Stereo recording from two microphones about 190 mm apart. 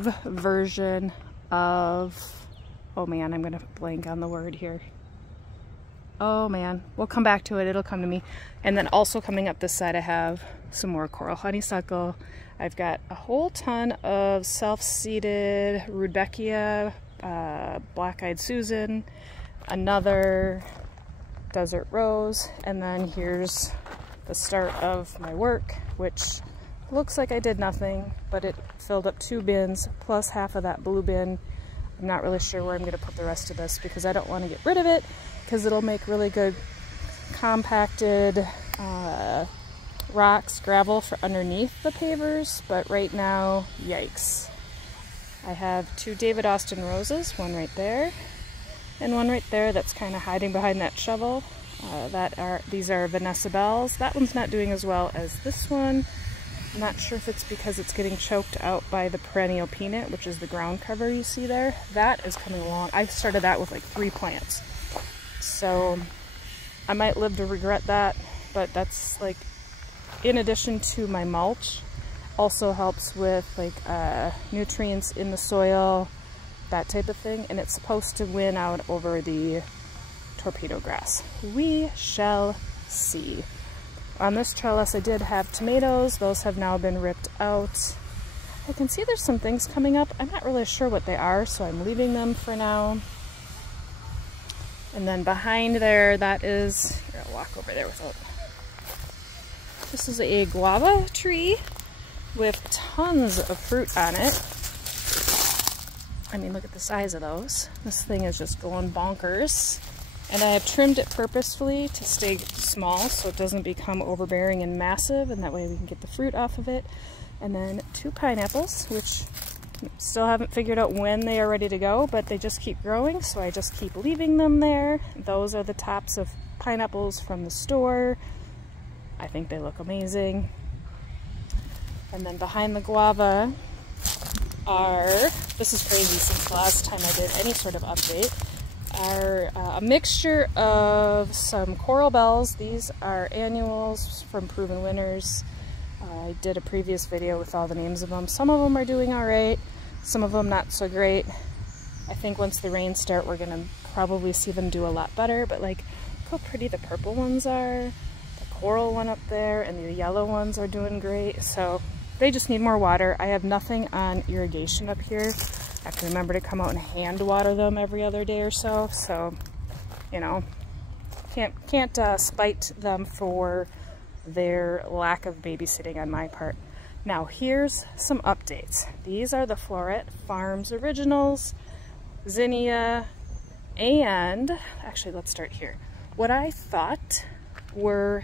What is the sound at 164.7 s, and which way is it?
A woman's voice, 15° left (ahead or behind).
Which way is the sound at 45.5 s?
5° left (ahead or behind).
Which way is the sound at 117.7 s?
5° left (ahead or behind).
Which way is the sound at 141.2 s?
25° left (ahead or behind).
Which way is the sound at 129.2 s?
10° left (ahead or behind).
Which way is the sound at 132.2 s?
20° left (ahead or behind).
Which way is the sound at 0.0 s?
20° left (ahead or behind).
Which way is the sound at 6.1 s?
20° left (ahead or behind).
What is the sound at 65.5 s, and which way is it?
Speech, 15° left (ahead or behind).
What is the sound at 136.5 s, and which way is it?
Speech, 30° left (ahead or behind).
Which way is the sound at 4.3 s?
30° left (ahead or behind).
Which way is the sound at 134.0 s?
Centre (ahead or behind).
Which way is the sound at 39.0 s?
30° left (ahead or behind).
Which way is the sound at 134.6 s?
30° left (ahead or behind).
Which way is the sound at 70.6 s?
10° left (ahead or behind).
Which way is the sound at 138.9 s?
30° left (ahead or behind).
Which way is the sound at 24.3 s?
10° left (ahead or behind).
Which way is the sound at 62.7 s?
30° left (ahead or behind).